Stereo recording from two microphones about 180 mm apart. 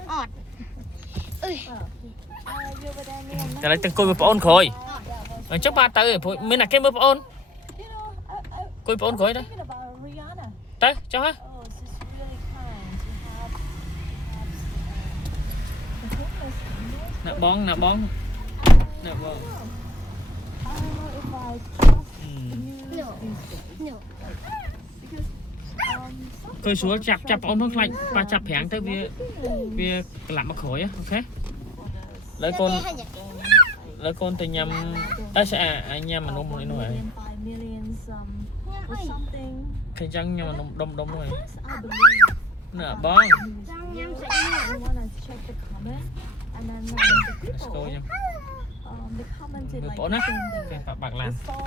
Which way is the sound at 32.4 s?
25° left (ahead or behind).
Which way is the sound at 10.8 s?
30° left (ahead or behind).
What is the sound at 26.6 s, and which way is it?
Speech, 50° left (ahead or behind).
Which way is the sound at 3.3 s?
10° right (ahead or behind).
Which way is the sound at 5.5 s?
30° left (ahead or behind).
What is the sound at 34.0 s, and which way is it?
Speech, 30° left (ahead or behind).